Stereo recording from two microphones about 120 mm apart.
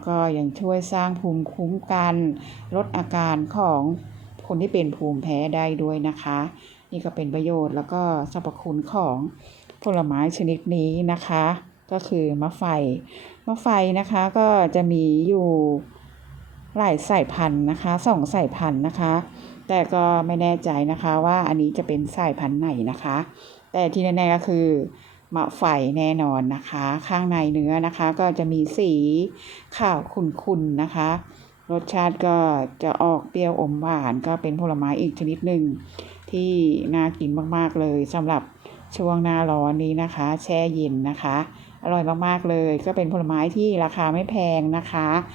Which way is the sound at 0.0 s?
60° right (ahead or behind).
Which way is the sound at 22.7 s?
65° right (ahead or behind).